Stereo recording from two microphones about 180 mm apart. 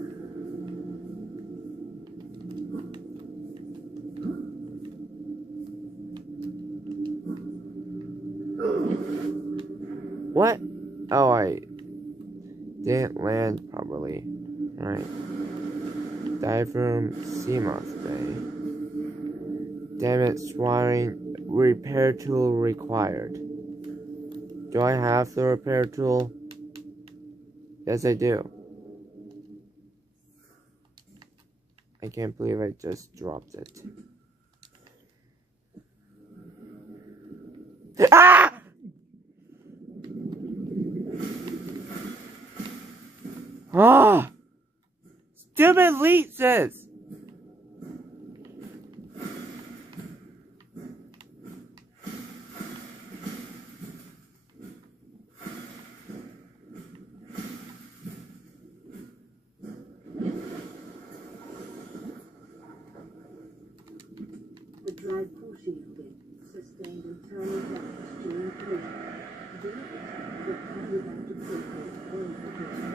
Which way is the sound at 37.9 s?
15° right (ahead or behind).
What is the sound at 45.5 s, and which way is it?
A woman's voice, 10° right (ahead or behind).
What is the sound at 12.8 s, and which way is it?
Speech, 20° right (ahead or behind).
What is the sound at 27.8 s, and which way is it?
Speech, 15° right (ahead or behind).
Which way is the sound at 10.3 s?
15° right (ahead or behind).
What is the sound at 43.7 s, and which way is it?
A woman's voice, 10° right (ahead or behind).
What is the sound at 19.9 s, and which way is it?
Speech, 20° right (ahead or behind).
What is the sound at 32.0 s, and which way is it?
Speech, 20° right (ahead or behind).